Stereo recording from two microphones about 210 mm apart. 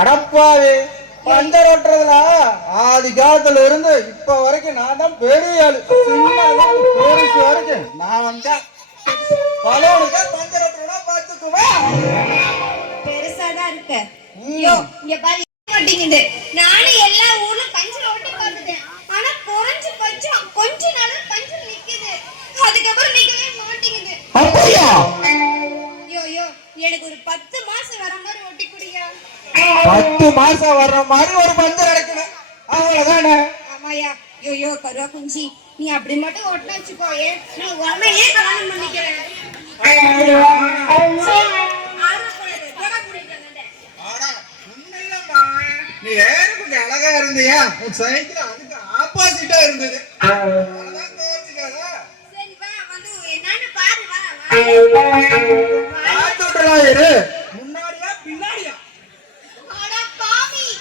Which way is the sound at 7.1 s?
40° left (ahead or behind).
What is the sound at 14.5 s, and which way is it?
A man's voice, 25° left (ahead or behind).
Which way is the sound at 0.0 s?
35° left (ahead or behind).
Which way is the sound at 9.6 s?
35° left (ahead or behind).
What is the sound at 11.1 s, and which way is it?
Music, 35° left (ahead or behind).